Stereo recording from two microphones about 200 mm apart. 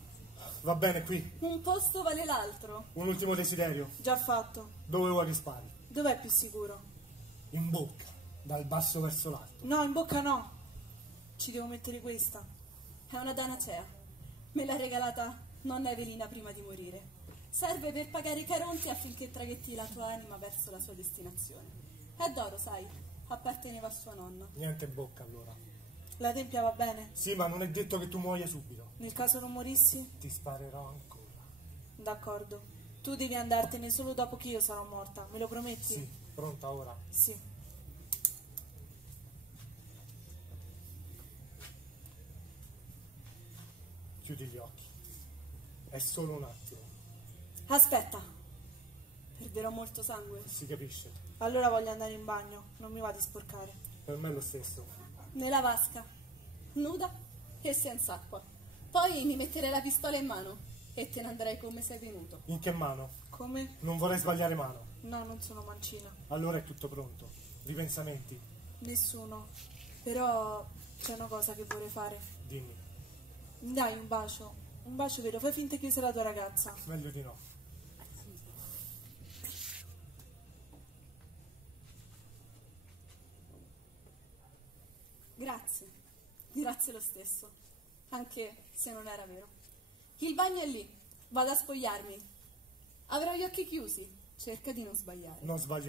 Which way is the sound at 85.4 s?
20° left (ahead or behind).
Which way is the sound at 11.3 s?
20° left (ahead or behind).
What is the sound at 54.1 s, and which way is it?
Speech, 25° left (ahead or behind).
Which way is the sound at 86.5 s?
20° left (ahead or behind).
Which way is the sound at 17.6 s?
25° left (ahead or behind).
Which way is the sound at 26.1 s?
20° left (ahead or behind).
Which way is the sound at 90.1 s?
20° left (ahead or behind).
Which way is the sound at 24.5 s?
20° left (ahead or behind).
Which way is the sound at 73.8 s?
20° left (ahead or behind).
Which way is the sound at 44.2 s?
25° left (ahead or behind).